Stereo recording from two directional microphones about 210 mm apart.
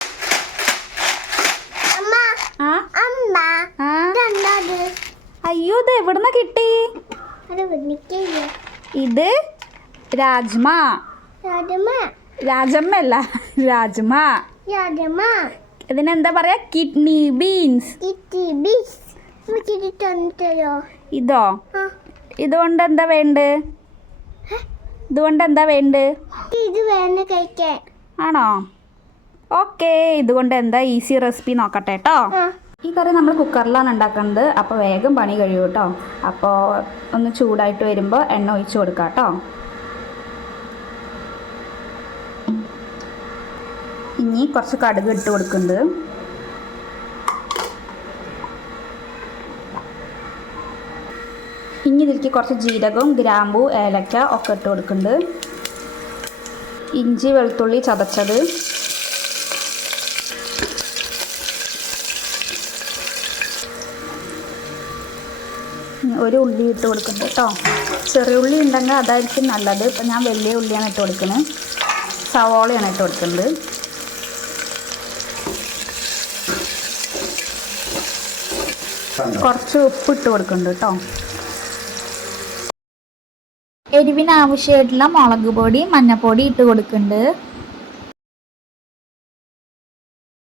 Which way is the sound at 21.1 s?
5° right (ahead or behind).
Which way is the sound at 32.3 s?
15° right (ahead or behind).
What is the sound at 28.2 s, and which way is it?
A woman's voice, 10° right (ahead or behind).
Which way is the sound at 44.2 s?
20° left (ahead or behind).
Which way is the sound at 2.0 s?
15° right (ahead or behind).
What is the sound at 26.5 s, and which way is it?
A child's voice, 50° right (ahead or behind).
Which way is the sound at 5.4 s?
10° right (ahead or behind).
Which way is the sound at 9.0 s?
10° right (ahead or behind).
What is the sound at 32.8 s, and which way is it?
A woman's voice, 25° left (ahead or behind).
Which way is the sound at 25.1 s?
15° right (ahead or behind).